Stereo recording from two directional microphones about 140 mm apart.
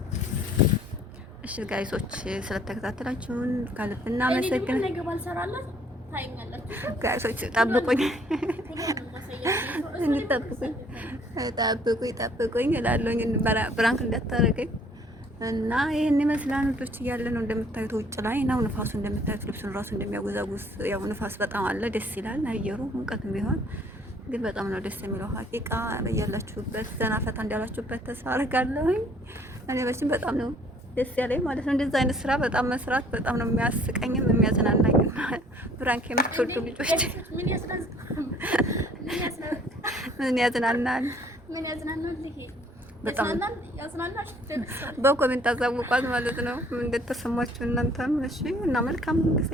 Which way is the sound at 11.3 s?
30° right (ahead or behind).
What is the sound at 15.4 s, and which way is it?
A woman's voice, 25° right (ahead or behind).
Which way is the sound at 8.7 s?
25° right (ahead or behind).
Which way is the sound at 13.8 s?
Centre (ahead or behind).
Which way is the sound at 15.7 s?
5° right (ahead or behind).